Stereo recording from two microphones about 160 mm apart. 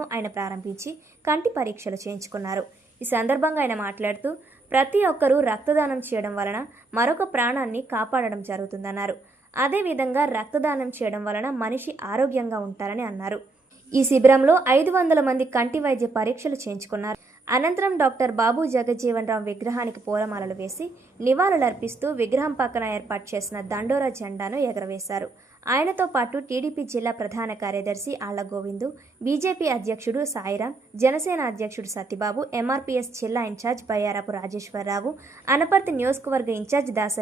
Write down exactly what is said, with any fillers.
ఆయన ప్రారంభించి కంటి పరీక్షలు చేయించుకున్నారు. ఈ సందర్భంగా ఆయన మాట్లాడుతూ ప్రతి ఒక్కరూ రక్తదానం చేయడం వలన మరొక ప్రాణాన్ని కాపాడడం జరుగుతుందన్నారు. అదేవిధంగా రక్తదానం చేయడం వలన మనిషి ఆరోగ్యంగా ఉంటారని అన్నారు. ఈ శిబిరంలో ఐదు వందల మంది కంటి వైద్య పరీక్షలు చేయించుకున్నారు. అనంతరం డాక్టర్ బాబు జగజ్జీవన్ రామ్ విగ్రహానికి పూలమాలలు వేసి నివాళులర్పిస్తూ విగ్రహం పక్కన ఏర్పాటు చేసిన దండోరా జెండాను ఎగరవేశారు. ఆయనతో పాటు టీడీపీ జిల్లా ప్రధాన కార్యదర్శి ఆళ్ల గోవిందు, బీజేపీ అధ్యక్షుడు సాయిరాం, జనసేన అధ్యక్షుడు సత్యబాబు, ఎంఆర్పీఎస్ జిల్లా ఇన్ఛార్జ్ బయ్యారపు రాజేశ్వరరావు, అనపర్తి నియోజకవర్గ ఇన్ఛార్జ్ దాస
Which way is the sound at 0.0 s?
15° right (ahead or behind).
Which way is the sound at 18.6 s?
15° right (ahead or behind).